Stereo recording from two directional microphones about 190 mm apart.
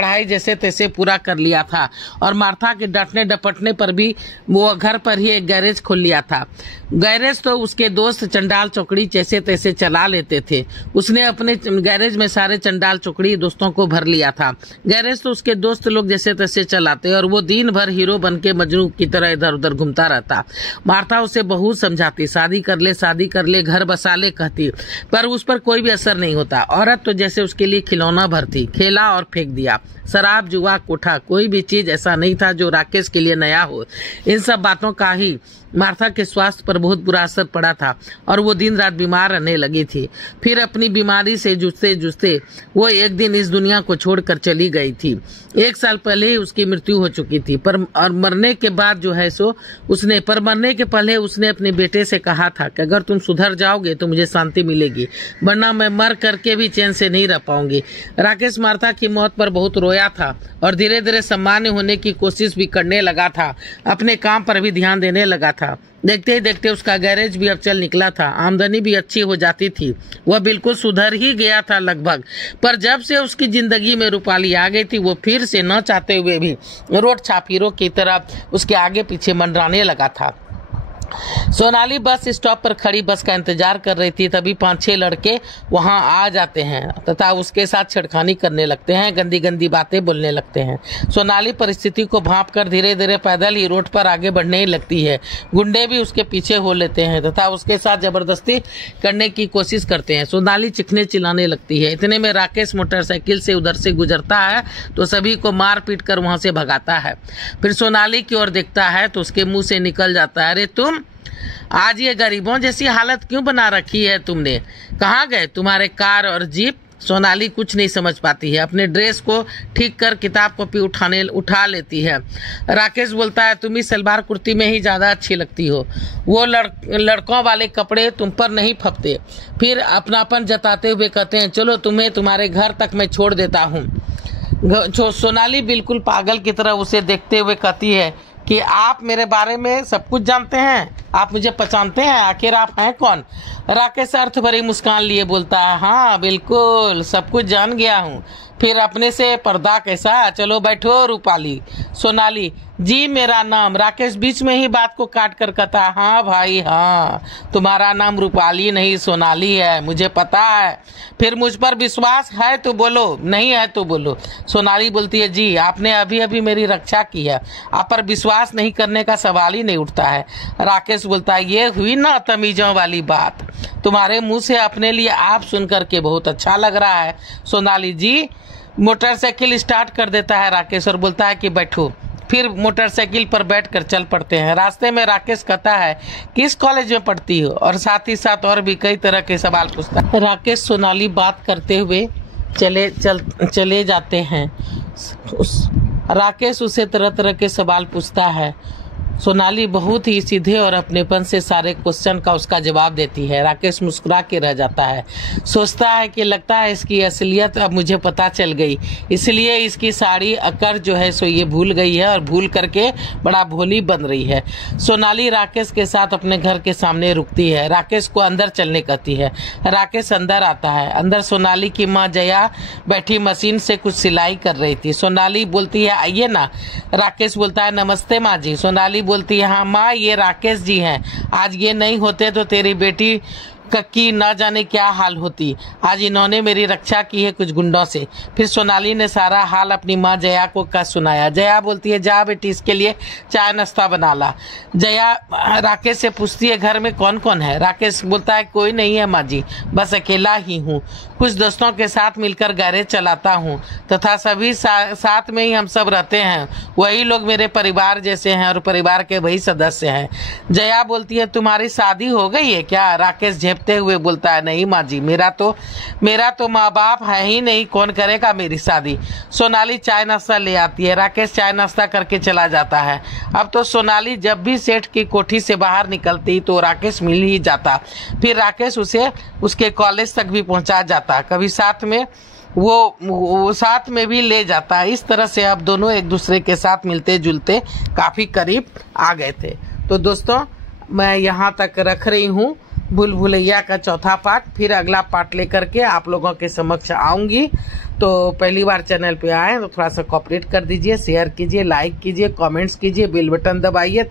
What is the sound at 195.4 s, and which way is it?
Speech, 45° right (ahead or behind).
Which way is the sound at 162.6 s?
40° right (ahead or behind).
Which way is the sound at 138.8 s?
25° right (ahead or behind).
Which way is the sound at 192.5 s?
15° right (ahead or behind).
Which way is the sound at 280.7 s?
25° right (ahead or behind).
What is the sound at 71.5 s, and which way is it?
Speech, 5° right (ahead or behind).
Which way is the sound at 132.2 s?
55° right (ahead or behind).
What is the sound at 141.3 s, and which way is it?
A man's voice, 50° right (ahead or behind).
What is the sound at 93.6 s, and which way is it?
Speech, 35° right (ahead or behind).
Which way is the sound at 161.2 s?
35° right (ahead or behind).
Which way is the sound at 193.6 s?
25° right (ahead or behind).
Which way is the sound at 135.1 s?
70° right (ahead or behind).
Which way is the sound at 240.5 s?
40° right (ahead or behind).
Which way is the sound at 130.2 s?
25° right (ahead or behind).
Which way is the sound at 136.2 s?
Centre (ahead or behind).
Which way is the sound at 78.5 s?
20° right (ahead or behind).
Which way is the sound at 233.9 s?
30° right (ahead or behind).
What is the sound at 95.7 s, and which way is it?
Speech, 30° right (ahead or behind).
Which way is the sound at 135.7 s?
20° right (ahead or behind).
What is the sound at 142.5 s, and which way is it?
Speech, 20° right (ahead or behind).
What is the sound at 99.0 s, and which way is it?
Speech, centre (ahead or behind).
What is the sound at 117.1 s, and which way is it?
Speech, centre (ahead or behind).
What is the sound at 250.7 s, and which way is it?
Speech, 40° right (ahead or behind).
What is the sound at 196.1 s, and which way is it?
Speech, 25° right (ahead or behind).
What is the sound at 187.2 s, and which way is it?
Speech, 35° right (ahead or behind).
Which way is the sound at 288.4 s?
10° left (ahead or behind).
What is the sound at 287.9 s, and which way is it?
Speech, 10° right (ahead or behind).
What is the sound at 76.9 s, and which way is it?
Speech, 50° right (ahead or behind).